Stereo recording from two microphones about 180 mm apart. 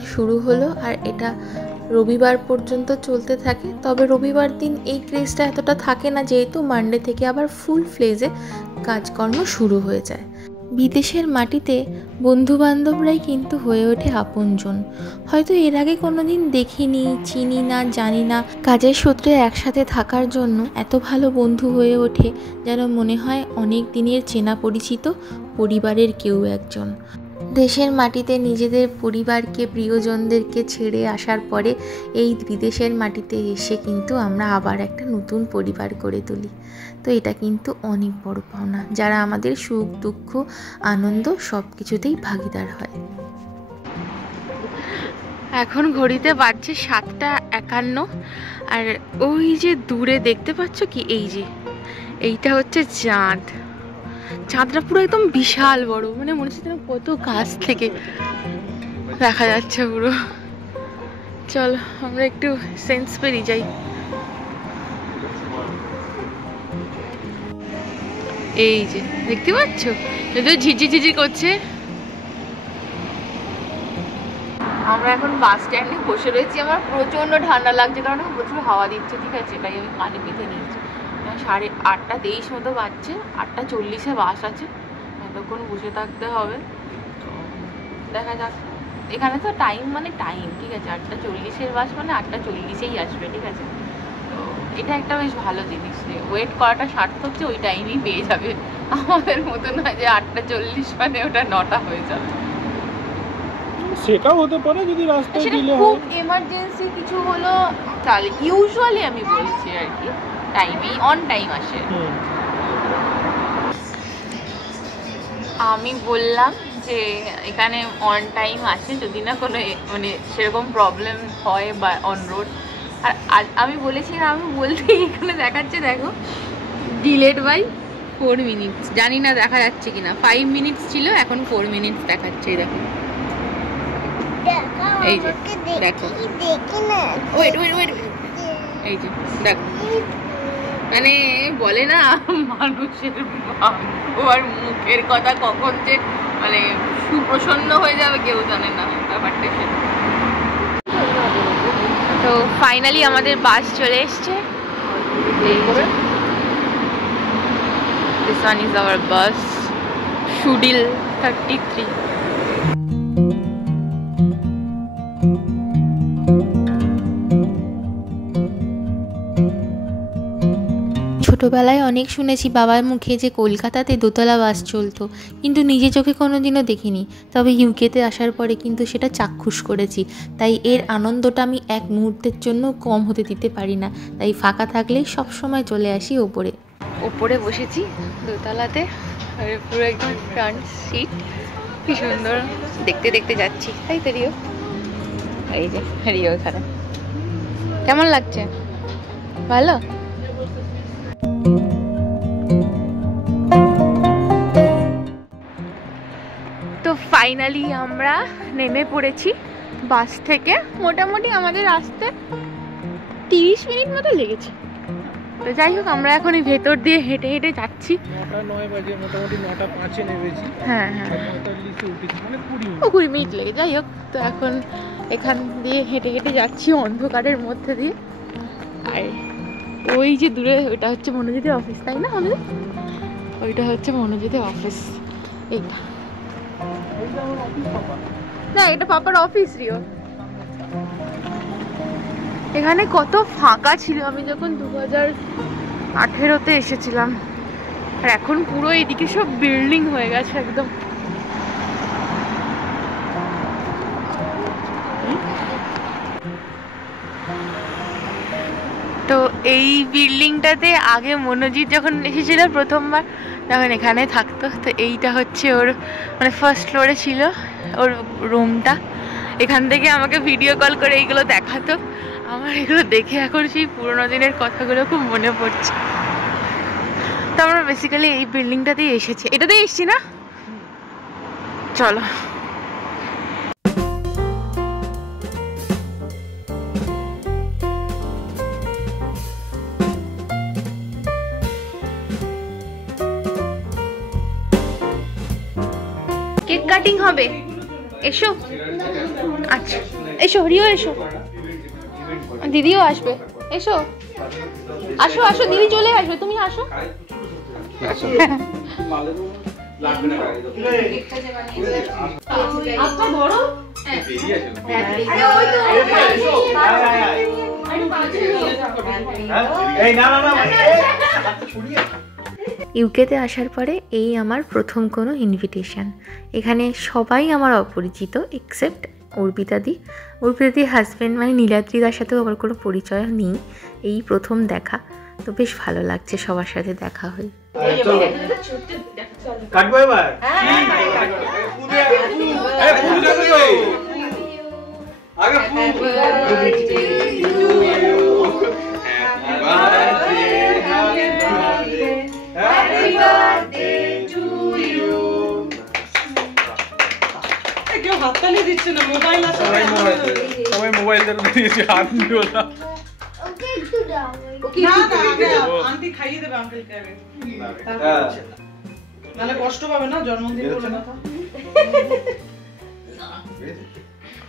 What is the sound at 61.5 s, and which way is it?
A woman's voice, 5° left (ahead or behind).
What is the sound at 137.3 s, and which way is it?
Speech, 60° right (ahead or behind).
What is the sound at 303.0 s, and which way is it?
Speech, 25° right (ahead or behind).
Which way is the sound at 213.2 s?
25° right (ahead or behind).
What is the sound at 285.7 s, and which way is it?
Music, centre (ahead or behind).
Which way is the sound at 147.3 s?
25° right (ahead or behind).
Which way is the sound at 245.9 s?
15° right (ahead or behind).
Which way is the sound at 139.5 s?
60° right (ahead or behind).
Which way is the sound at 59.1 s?
5° right (ahead or behind).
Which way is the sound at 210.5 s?
20° right (ahead or behind).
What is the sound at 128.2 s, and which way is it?
Speech, 55° right (ahead or behind).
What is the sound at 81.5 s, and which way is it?
A woman's voice, centre (ahead or behind).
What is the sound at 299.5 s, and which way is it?
Speech, 15° right (ahead or behind).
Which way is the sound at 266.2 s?
10° right (ahead or behind).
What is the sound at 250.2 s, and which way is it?
Speech, 10° right (ahead or behind).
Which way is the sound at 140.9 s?
55° right (ahead or behind).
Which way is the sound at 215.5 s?
15° right (ahead or behind).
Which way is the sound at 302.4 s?
5° right (ahead or behind).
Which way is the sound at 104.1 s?
35° right (ahead or behind).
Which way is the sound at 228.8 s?
35° left (ahead or behind).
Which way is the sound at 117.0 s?
Centre (ahead or behind).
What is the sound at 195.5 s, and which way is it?
Speech, 30° right (ahead or behind).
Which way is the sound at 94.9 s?
Centre (ahead or behind).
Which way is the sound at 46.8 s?
5° right (ahead or behind).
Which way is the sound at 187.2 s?
5° left (ahead or behind).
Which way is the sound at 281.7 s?
15° right (ahead or behind).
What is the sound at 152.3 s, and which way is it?
A woman's voice, 5° left (ahead or behind).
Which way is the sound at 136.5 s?
15° left (ahead or behind).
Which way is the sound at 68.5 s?
Centre (ahead or behind).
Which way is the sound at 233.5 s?
45° left (ahead or behind).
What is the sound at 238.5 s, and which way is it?
A woman's voice, 20° left (ahead or behind).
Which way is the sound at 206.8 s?
5° right (ahead or behind).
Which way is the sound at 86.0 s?
Centre (ahead or behind).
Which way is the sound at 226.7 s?
15° left (ahead or behind).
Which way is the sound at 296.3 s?
Centre (ahead or behind).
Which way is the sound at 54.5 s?
Centre (ahead or behind).